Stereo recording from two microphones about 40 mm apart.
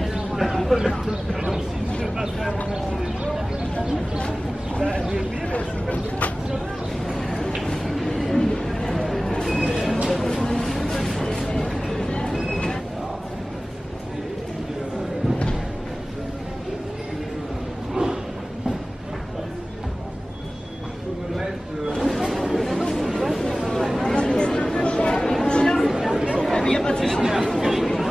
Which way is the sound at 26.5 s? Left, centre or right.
Centre.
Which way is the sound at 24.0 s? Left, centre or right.
Left.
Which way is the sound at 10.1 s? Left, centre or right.
Centre.